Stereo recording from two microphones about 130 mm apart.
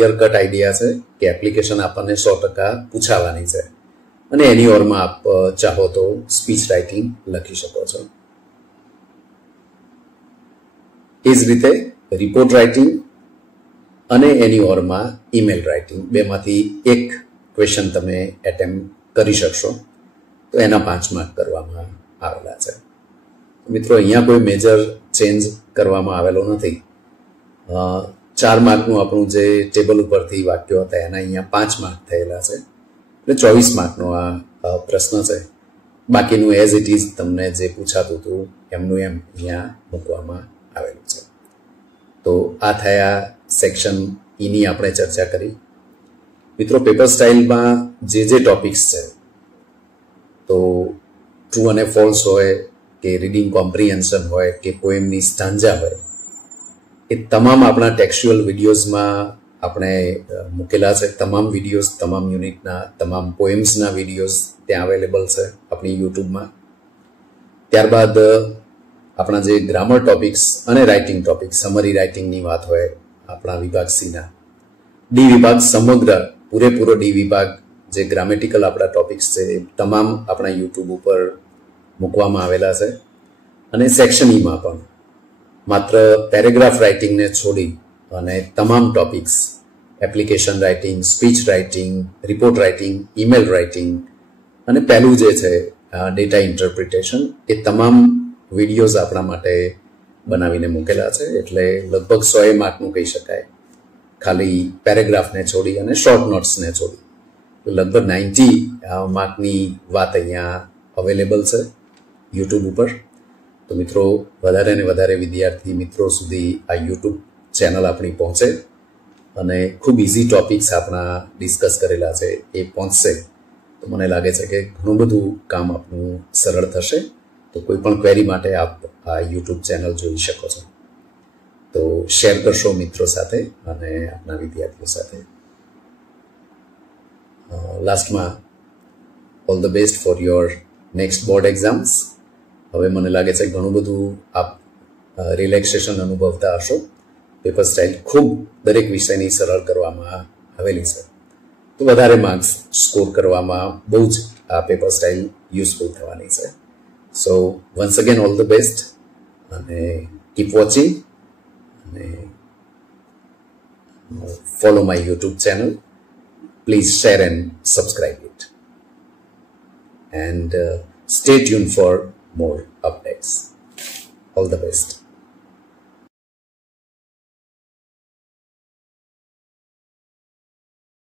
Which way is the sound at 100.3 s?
15° right (ahead or behind).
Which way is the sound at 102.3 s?
15° right (ahead or behind).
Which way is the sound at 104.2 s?
15° right (ahead or behind).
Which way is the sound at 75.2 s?
20° right (ahead or behind).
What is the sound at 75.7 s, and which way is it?
Speech, 5° right (ahead or behind).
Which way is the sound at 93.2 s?
10° right (ahead or behind).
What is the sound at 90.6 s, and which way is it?
Speech, 15° right (ahead or behind).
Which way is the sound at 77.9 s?
5° right (ahead or behind).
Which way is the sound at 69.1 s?
10° right (ahead or behind).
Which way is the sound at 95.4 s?
5° right (ahead or behind).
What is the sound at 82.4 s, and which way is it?
Speech, 20° right (ahead or behind).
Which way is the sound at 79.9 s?
15° right (ahead or behind).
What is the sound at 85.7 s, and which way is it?
Speech, 15° right (ahead or behind).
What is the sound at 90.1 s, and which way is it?
Speech, 20° right (ahead or behind).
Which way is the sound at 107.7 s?
10° right (ahead or behind).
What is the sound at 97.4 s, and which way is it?
Speech, centre (ahead or behind).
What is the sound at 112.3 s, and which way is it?
Speech, 5° left (ahead or behind).